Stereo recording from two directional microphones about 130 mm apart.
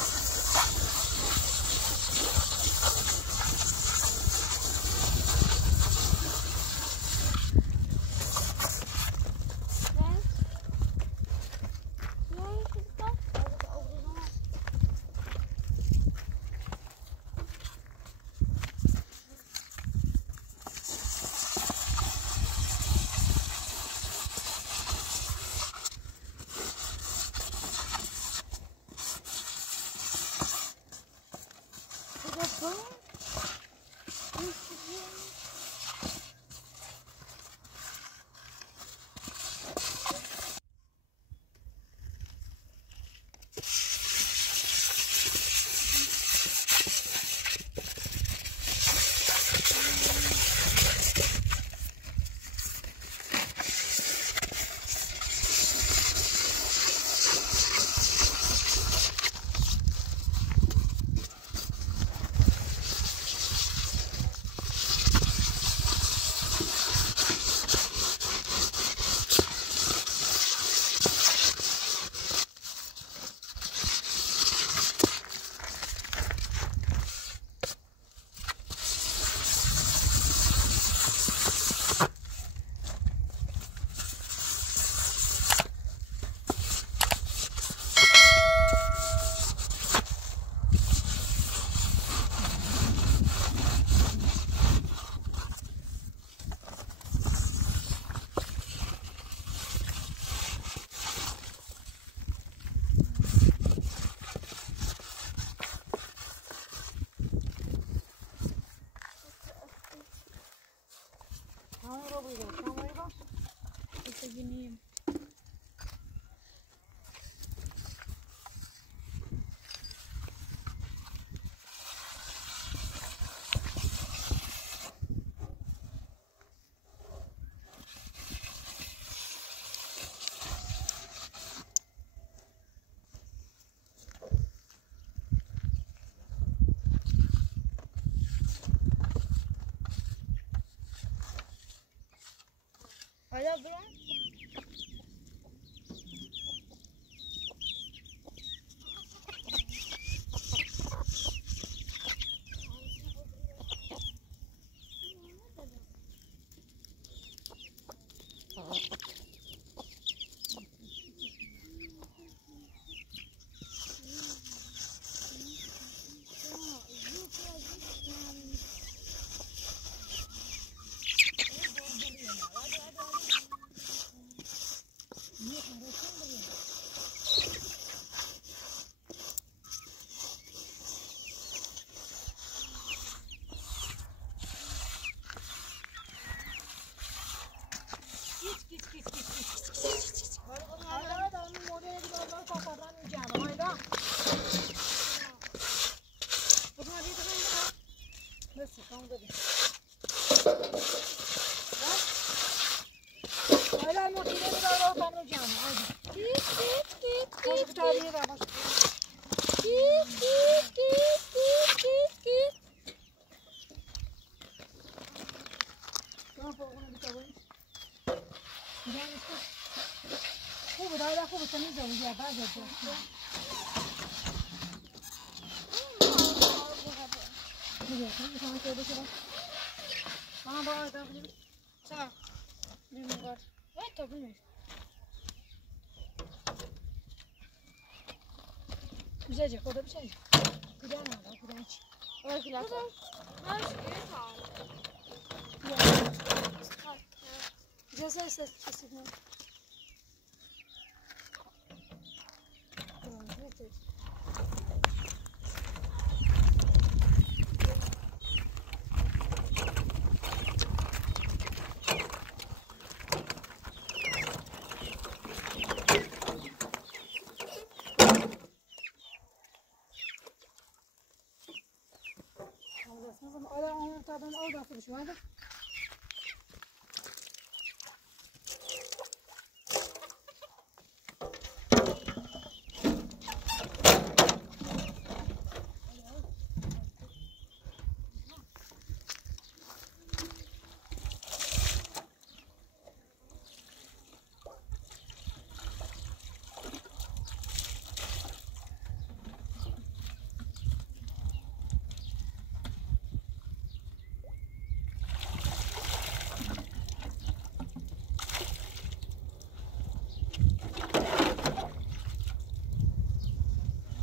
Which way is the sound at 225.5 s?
25° right (ahead or behind).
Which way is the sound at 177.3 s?
25° right (ahead or behind).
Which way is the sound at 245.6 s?
15° right (ahead or behind).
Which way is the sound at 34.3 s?
Centre (ahead or behind).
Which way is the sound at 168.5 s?
20° right (ahead or behind).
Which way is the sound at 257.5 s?
15° right (ahead or behind).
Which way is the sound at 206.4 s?
10° right (ahead or behind).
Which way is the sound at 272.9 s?
30° left (ahead or behind).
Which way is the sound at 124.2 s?
10° right (ahead or behind).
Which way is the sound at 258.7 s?
10° right (ahead or behind).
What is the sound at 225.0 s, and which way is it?
Patter, centre (ahead or behind).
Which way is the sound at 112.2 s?
15° right (ahead or behind).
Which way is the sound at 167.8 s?
20° right (ahead or behind).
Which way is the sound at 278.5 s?
30° left (ahead or behind).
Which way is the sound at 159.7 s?
30° right (ahead or behind).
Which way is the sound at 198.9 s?
10° left (ahead or behind).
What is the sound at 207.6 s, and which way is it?
A child's voice, 5° right (ahead or behind).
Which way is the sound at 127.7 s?
10° right (ahead or behind).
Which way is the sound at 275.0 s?
5° left (ahead or behind).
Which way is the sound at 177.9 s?
20° right (ahead or behind).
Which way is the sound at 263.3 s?
15° right (ahead or behind).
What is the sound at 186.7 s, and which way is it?
Dog, 10° right (ahead or behind).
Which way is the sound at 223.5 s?
Centre (ahead or behind).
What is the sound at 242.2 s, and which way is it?
Speech, 10° right (ahead or behind).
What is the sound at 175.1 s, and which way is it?
Dog, 30° left (ahead or behind).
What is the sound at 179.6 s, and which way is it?
Dog, 20° right (ahead or behind).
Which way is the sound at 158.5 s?
50° right (ahead or behind).